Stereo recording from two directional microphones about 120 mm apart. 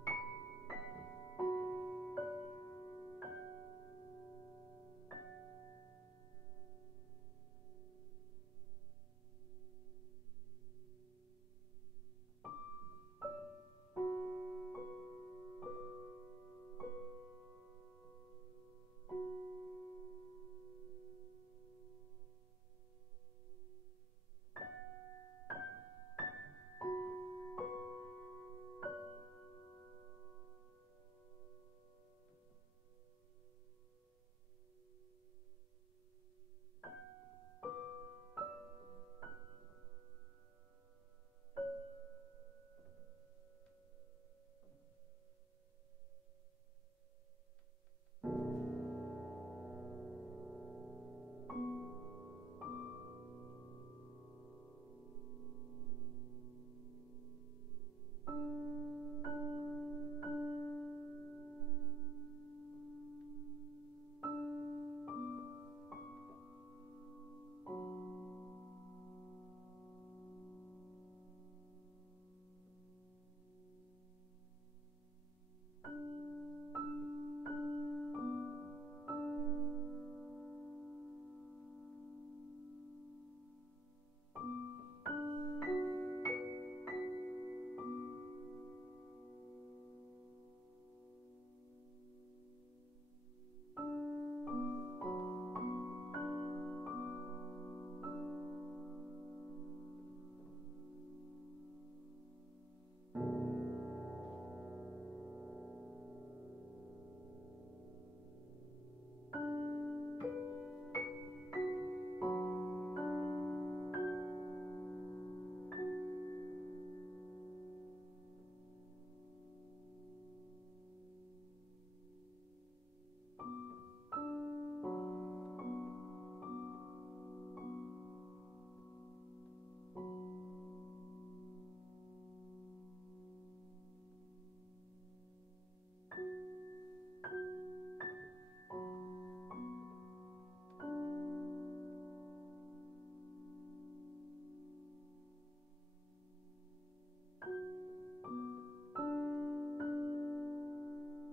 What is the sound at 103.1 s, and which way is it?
Music, 5° right (ahead or behind).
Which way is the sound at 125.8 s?
Centre (ahead or behind).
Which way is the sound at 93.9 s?
5° left (ahead or behind).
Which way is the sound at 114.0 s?
5° right (ahead or behind).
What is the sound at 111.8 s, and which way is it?
Piano, 5° right (ahead or behind).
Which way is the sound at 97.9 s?
10° left (ahead or behind).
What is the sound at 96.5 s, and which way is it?
Music, 5° left (ahead or behind).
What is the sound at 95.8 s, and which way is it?
Keyboard, centre (ahead or behind).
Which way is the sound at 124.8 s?
5° left (ahead or behind).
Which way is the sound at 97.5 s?
25° left (ahead or behind).